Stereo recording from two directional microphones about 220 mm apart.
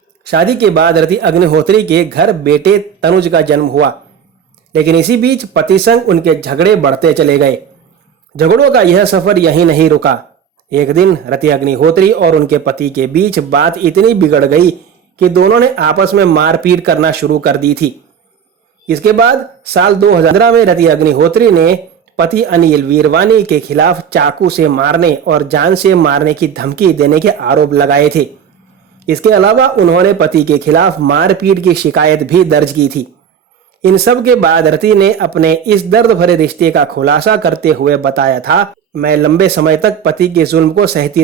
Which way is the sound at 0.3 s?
50° right (ahead or behind).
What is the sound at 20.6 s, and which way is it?
Speech, 45° right (ahead or behind).